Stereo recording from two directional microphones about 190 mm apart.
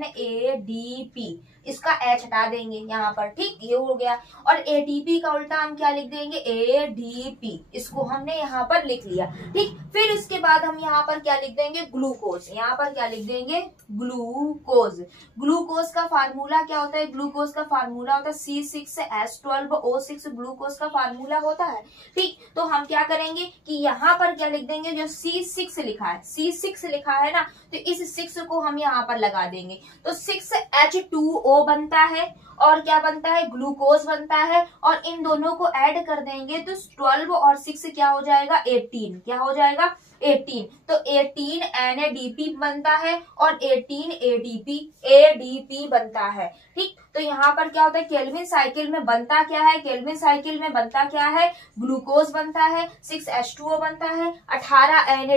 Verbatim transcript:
A D P, इसका H हटा देंगे यहाँ पर, ठीक, ये हो गया। और एटीपी का उल्टा हम क्या लिख देंगे, ए डी पी, इसको हमने यहाँ पर लिख लिया, ठीक। फिर उसके बाद हम यहाँ पर क्या लिख देंगे, ग्लूकोज, यहाँ पर क्या लिख देंगे, ग्लूकोज। ग्लूकोज का फार्मूला क्या होता है, ग्लूकोज का फार्मूला होता है C six H twelve O six, glucose का फार्मूला होता है, ठीक। तो हम क्या करेंगे कि यहाँ पर क्या लिख देंगे, जो सी सिक्स लिखा है, सी सिक्स लिखा है ना, तो इस सिक्स को हम यहाँ पर लगा देंगे, तो सिक्स एच टू ओ बनता है और क्या बनता है, ग्लूकोज बनता है। और इन दोनों को ऐड कर देंगे तो ट्वेल्व और सिक्स क्या हो जाएगा, एटीन, क्या हो जाएगा, एटीन। तो eighteen N A D P बनता है और eighteen A D P A D P बनता है, ठीक। तो यहाँ पर क्या होता है, केल्विन साइकिल में बनता क्या है, केल्विन साइकिल में बनता क्या है, ग्लूकोज बनता है, सिक्स एच टू ओ बनता है, अठारह एन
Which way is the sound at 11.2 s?
20° left (ahead or behind).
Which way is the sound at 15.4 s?
15° left (ahead or behind).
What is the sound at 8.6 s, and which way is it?
A woman's voice, 15° left (ahead or behind).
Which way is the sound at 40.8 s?
15° left (ahead or behind).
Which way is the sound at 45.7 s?
20° left (ahead or behind).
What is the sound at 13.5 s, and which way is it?
A woman's voice, 15° left (ahead or behind).